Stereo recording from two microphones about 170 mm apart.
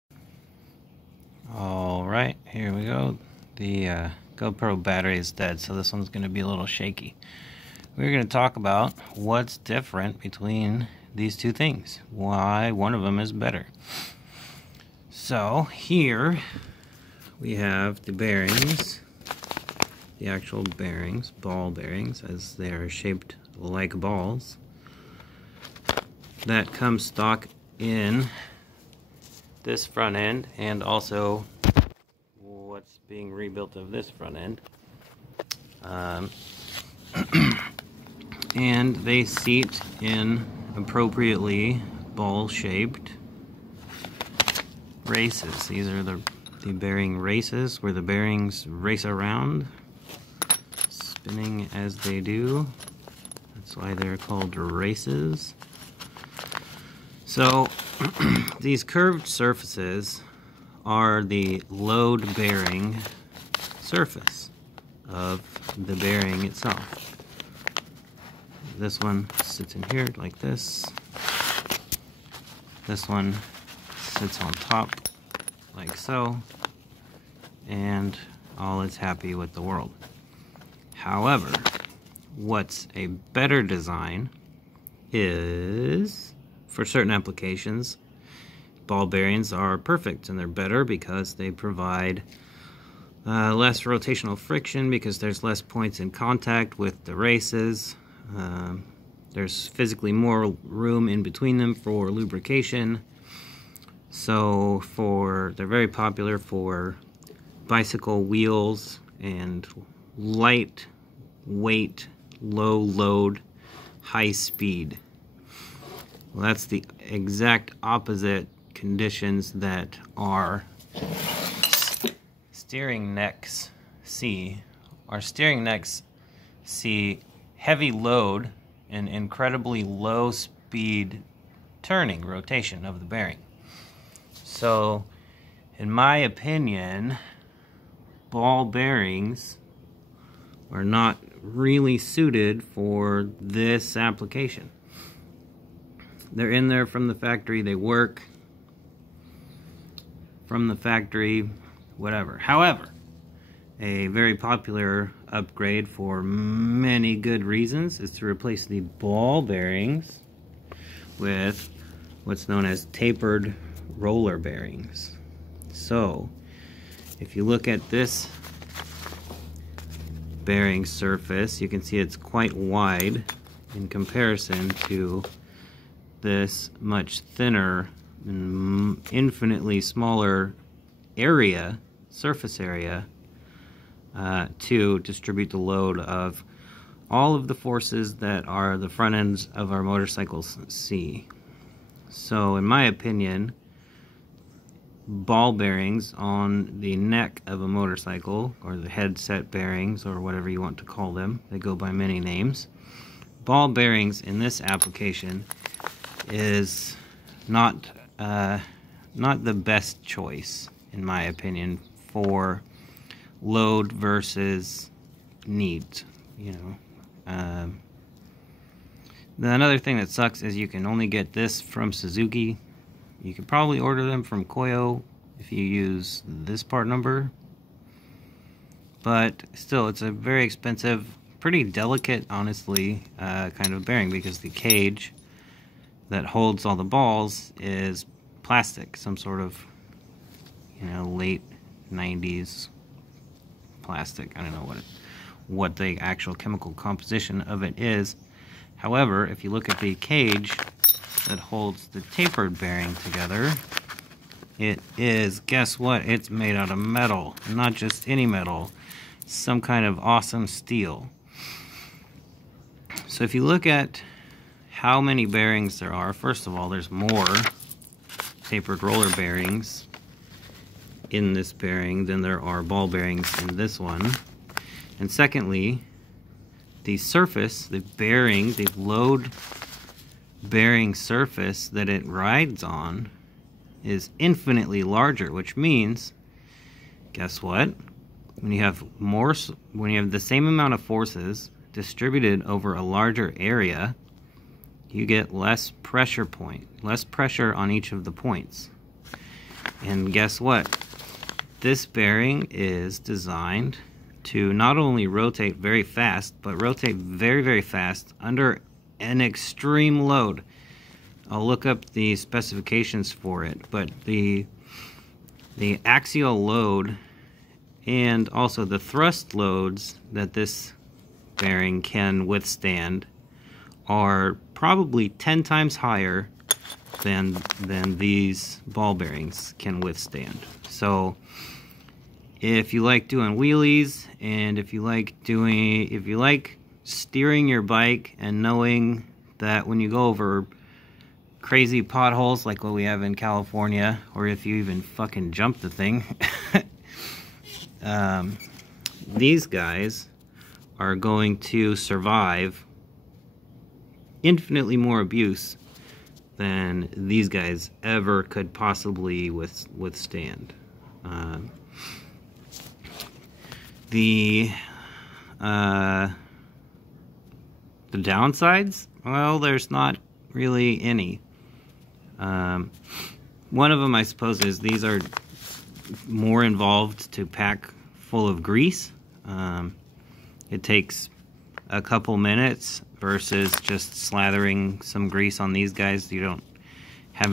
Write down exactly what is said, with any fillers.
Alright, here we go. The uh, GoPro battery is dead, so this one's going to be a little shaky. We're going to talk about what's different between these two things, why one of them is better. So here we have the bearings, the actual bearings, ball bearings, as they are shaped like balls, that come stock in this front end, and also what's being rebuilt of this front end. Um, and they seat in appropriately ball-shaped races. These are the, the bearing races, where the bearings race around, spinning as they do. That's why they're called races. So these curved surfaces are the load-bearing surface of the bearing itself. This one sits in here like this. This one sits on top like so. And all is happy with the world. However, what's a better design is, for certain applications, ball bearings are perfect, and they're better because they provide uh, less rotational friction, because there's less points in contact with the races. Um, there's physically more room in between them for lubrication. So for they're very popular for bicycle wheels and light weight, low load, high speed. Well, that's the exact opposite conditions that our steering necks see. Our steering necks see heavy load and incredibly low speed turning, rotation of the bearing. So, in my opinion, ball bearings are not really suited for this application. They're in there from the factory, they work from the factory, whatever. However, a very popular upgrade for many good reasons is to replace the ball bearings with what's known as tapered roller bearings. So, if you look at this bearing surface, you can see it's quite wide in comparison to this much thinner and infinitely smaller area, surface area, uh, to distribute the load of all of the forces that are the front ends of our motorcycles see. So in my opinion, ball bearings on the neck of a motorcycle, or the headset bearings, or whatever you want to call them. They go by many names. Ball bearings in this application is not uh, not the best choice, in my opinion, for load versus need. You know, um, another thing that sucks is you can only get this from Suzuki. You could probably order them from Koyo if you use this part number, but still, it's a very expensive, pretty delicate, honestly, uh, kind of bearing, because the cage that holds all the balls is plastic, some sort of, you know, late nineties plastic. I don't know what it, what the actual chemical composition of it is. However, if you look at the cage that holds the tapered bearing together, it is, guess what? It's made out of metal. Not just any metal, some kind of awesome steel. So if you look at how many bearings there are, first of all, there's more tapered roller bearings in this bearing than there are ball bearings in this one. And secondly, the surface, the bearing, the load bearing surface that it rides on is infinitely larger, which means, guess what? When you have more, when you have the same amount of forces distributed over a larger area, you get less pressure point, less pressure on each of the points. And guess what? This bearing is designed to not only rotate very fast, but rotate very, very fast under an extreme load. I'll look up the specifications for it, but the the axial load and also the thrust loads that this bearing can withstand are probably ten times higher than than these ball bearings can withstand. So if you like doing wheelies, and if you like doing if you like steering your bike and knowing that when you go over crazy potholes like what we have in California, or if you even fucking jump the thing, um, these guys are going to survive infinitely more abuse than these guys ever could possibly with, withstand. Uh, the uh, The downsides? Well, there's not really any. Um, one of them, I suppose, is these are more involved to pack full of grease. Um, it takes a couple minutes versus just slathering some grease on these guys. You don't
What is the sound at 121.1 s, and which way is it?
Clink, 30° left (ahead or behind).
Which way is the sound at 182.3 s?
5° left (ahead or behind).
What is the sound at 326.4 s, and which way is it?
Keys jangling, 25° left (ahead or behind).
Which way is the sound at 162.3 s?
5° right (ahead or behind).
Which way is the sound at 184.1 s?
5° left (ahead or behind).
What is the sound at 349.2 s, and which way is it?
Speech, centre (ahead or behind).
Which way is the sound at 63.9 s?
Centre (ahead or behind).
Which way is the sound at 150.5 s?
10° right (ahead or behind).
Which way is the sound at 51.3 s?
Centre (ahead or behind).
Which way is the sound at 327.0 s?
Centre (ahead or behind).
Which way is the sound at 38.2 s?
5° right (ahead or behind).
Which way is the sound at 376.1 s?
Centre (ahead or behind).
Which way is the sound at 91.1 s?
Centre (ahead or behind).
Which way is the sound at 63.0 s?
30° left (ahead or behind).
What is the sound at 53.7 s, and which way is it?
Speech, 5° right (ahead or behind).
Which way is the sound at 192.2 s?
5° left (ahead or behind).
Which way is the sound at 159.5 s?
10° right (ahead or behind).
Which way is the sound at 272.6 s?
Centre (ahead or behind).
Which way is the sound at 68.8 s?
Centre (ahead or behind).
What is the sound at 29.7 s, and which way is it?
Speech, 10° right (ahead or behind).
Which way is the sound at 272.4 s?
10° right (ahead or behind).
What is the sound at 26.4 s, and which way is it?
Speech, centre (ahead or behind).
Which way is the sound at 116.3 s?
Centre (ahead or behind).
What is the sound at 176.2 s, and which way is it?
Speech, 5° left (ahead or behind).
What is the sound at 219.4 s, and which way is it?
Speech, centre (ahead or behind).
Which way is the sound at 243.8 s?
Centre (ahead or behind).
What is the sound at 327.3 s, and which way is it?
Speech, 20° left (ahead or behind).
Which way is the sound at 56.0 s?
5° left (ahead or behind).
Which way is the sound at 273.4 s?
Centre (ahead or behind).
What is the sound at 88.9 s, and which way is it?
Speech, centre (ahead or behind).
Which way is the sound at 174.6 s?
20° left (ahead or behind).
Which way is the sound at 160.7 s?
10° right (ahead or behind).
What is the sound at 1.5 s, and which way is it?
Speech, centre (ahead or behind).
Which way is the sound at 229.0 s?
Centre (ahead or behind).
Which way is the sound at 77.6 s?
Centre (ahead or behind).